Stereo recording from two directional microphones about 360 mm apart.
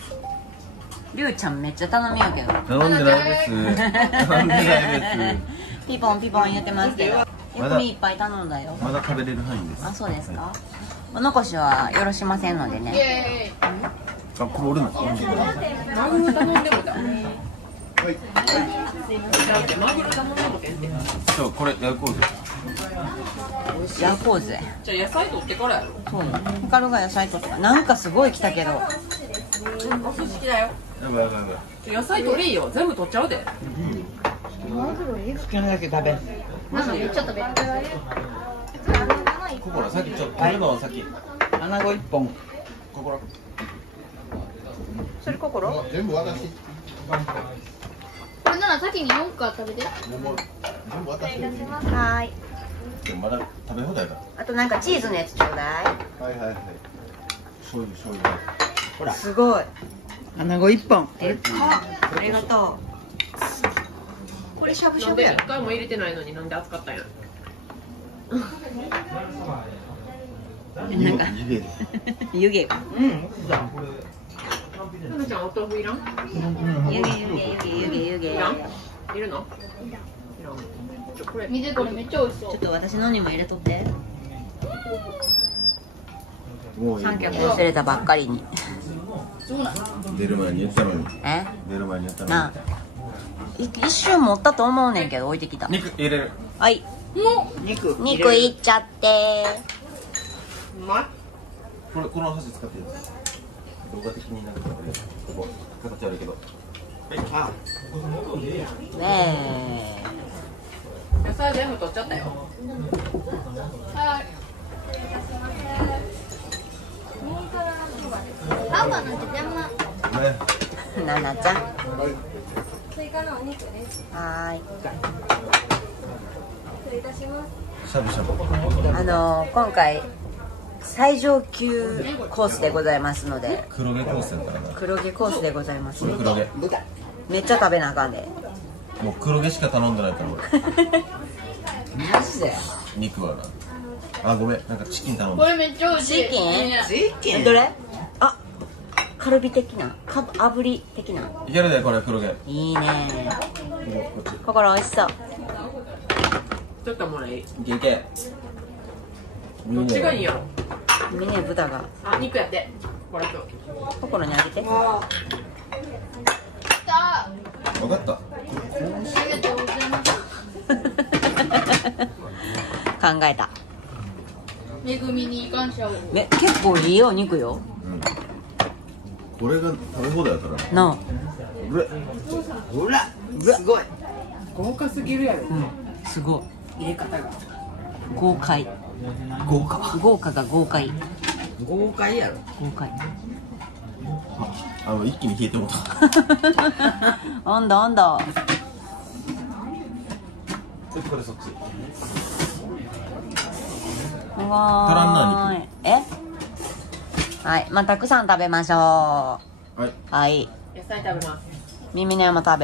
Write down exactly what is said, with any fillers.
りゅうちゃんめっちゃ頼みやけど。頼んでないです。頼んでないです。ピポンピポン言ってますけど。よくみいっぱい頼んだよ。まだ食べれる範囲です。あ、そうですか。お残しはよろしませんのでね。あ、これ俺の。マグロ頼んでもだ。はい。マグロ頼んでもてんて。そう、これ焼こうぜ。焼こうぜ。じゃあ野菜取ってからやろ。そう。ヒカルが野菜取ってから。なんかすごい来たけど。お寿司好きだよ。やばいやばいやばい。野菜取りいよ。全部取っちゃうで。マグロいい。好きなだけ食べ。マグロちょっと別。ここらさっきちょっと食べの先。穴子一本。ここら。それ心？全部私。これなら先によんか食べて。全部私。はい。まだ食べ放題だ。あとなんかチーズのやつちょうだい。はいはいはい。醤油醤油。ほら。すごい。穴子一本。でっか。ありがとう。これしゃぶしゃぶやろ。一回も入れてないのになんで熱かったんや。なんか湯気が。うん。ななちゃんお豆腐いらん？湯気湯気湯気湯気湯気。いらん？いるの？いらん。これ見てこれめっちゃ美味しそう。ちょっと私のにも入れとって。三脚忘れたばっかりに。出る前に言ったのに。え？出る前に言ったのに。なあ。一瞬持ったと思うねんけど置いてきた。肉入れる。はい。肉肉いっちゃって。うまい。これこの箸使っていいです。動画的になんかここ形悪いけど。あ。ねえ。野菜全部取っちゃったよ。はい。パパなんて邪魔。ね。ななちゃん。追加のお肉です。はい。失礼いたします。しゃぶしゃぶ。あのー、今回最上級コースでございますので。黒毛コースだからな。黒毛コースでございます。黒毛。めっちゃ食べなあかんで。もう黒毛しか頼んでないから俺。マジで。肉はな。あ、ごめん、なんかチキン頼んだ。これめっちゃ美味しい。チキン？チキン？どれ？あ、カルビ的な、か炙り的な。いけるでこれ黒毛。いいね。心美味しそう。ちょっともらい。いけいけ。どっちがいいやろ。ミネ豚が。あ、肉やって。これと。心にあげて。分かった。考えた。恵みに感謝を。え、結構いいお肉よ。うん、これが食べ放題だから。なあ。うら。うら。すごい。豪華すぎるやろ。うん。すごい。入れ方が。豪快。豪華。豪華が豪快。豪快やろ。豪快。あの一気に冷えてもた。温度温度。え、これそっち。うわーい。え？はい、まあたくさん食べましょう。はい。はい。野菜食べます。耳の山食べ。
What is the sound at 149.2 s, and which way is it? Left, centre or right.
A woman's voice, centre.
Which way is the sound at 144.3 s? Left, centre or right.
Centre.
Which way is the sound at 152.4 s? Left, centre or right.
Centre.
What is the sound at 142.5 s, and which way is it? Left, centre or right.
A woman's voice, centre.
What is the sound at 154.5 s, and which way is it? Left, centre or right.
A woman's voice, centre.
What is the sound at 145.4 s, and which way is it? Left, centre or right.
A woman's voice, centre.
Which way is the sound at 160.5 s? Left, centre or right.
Centre.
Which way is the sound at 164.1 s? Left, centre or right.
Centre.